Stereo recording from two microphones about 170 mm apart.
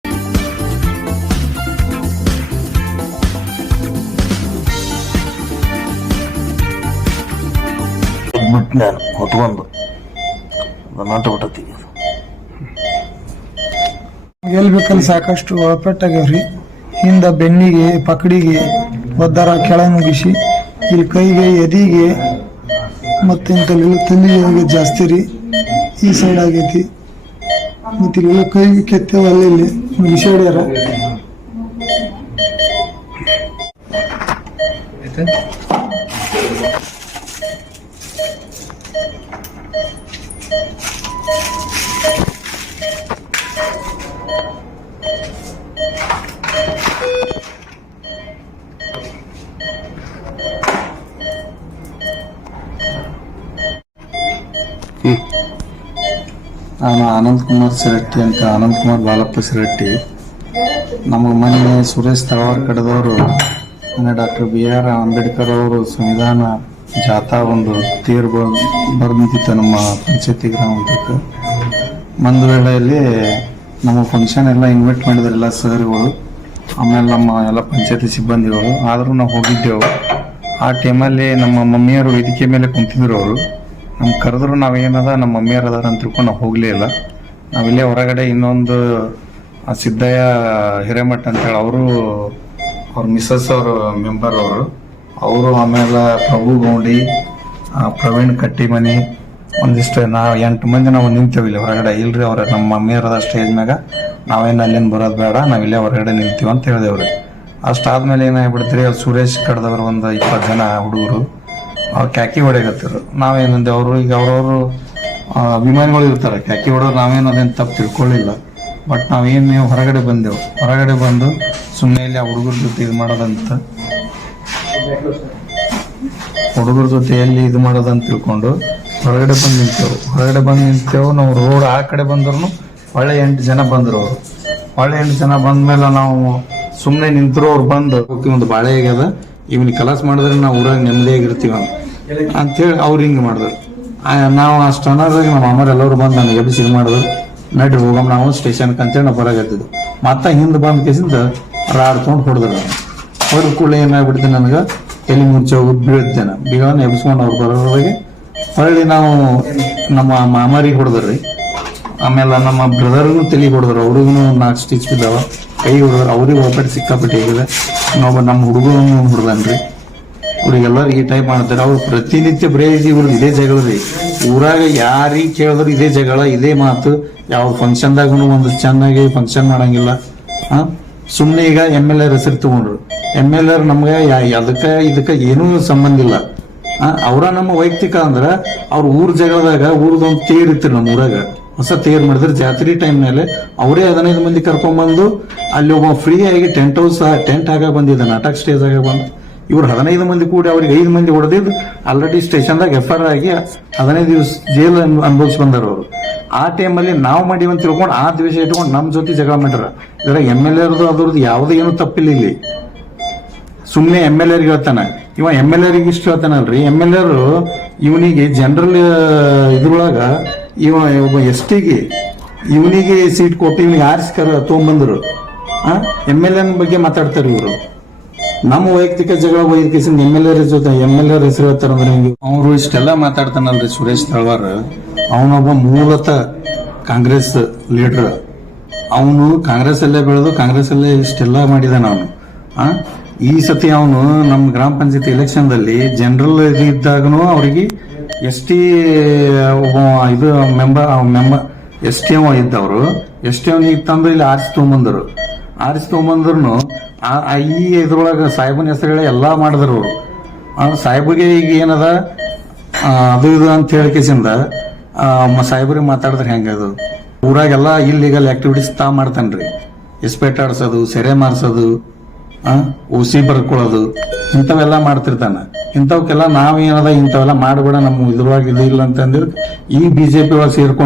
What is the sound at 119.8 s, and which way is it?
Speech, centre (ahead or behind).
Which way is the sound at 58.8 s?
20° right (ahead or behind).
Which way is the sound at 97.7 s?
Centre (ahead or behind).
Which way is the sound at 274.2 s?
15° right (ahead or behind).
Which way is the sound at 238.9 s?
15° right (ahead or behind).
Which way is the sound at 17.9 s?
15° right (ahead or behind).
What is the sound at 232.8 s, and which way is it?
A man's voice, 10° right (ahead or behind).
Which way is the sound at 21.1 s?
10° right (ahead or behind).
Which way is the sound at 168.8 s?
Centre (ahead or behind).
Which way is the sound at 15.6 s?
15° right (ahead or behind).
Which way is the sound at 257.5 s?
20° right (ahead or behind).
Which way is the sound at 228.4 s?
20° right (ahead or behind).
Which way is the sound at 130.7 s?
Centre (ahead or behind).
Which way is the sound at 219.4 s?
20° right (ahead or behind).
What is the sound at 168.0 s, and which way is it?
Music, 20° right (ahead or behind).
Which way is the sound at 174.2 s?
20° right (ahead or behind).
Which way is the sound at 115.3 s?
20° right (ahead or behind).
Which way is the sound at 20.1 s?
Centre (ahead or behind).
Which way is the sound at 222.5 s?
15° right (ahead or behind).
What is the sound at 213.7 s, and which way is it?
A man's voice, 15° right (ahead or behind).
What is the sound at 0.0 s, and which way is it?
Music, centre (ahead or behind).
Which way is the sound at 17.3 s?
Centre (ahead or behind).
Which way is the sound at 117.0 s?
15° right (ahead or behind).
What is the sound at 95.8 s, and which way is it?
A man's voice, centre (ahead or behind).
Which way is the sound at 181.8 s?
20° right (ahead or behind).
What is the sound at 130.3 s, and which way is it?
Speech, 20° right (ahead or behind).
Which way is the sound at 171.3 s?
20° right (ahead or behind).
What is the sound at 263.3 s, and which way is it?
A man's voice, 15° right (ahead or behind).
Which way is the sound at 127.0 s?
Centre (ahead or behind).